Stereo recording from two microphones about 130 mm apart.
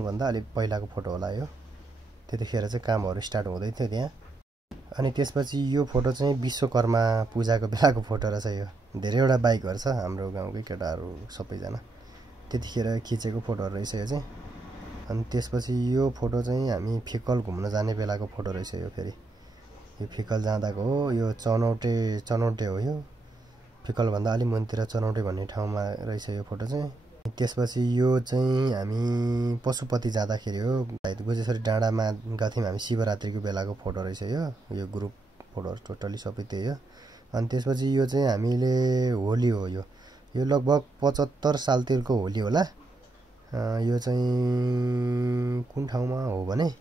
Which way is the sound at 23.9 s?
35° right (ahead or behind).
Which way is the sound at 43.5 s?
30° right (ahead or behind).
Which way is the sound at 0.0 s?
35° right (ahead or behind).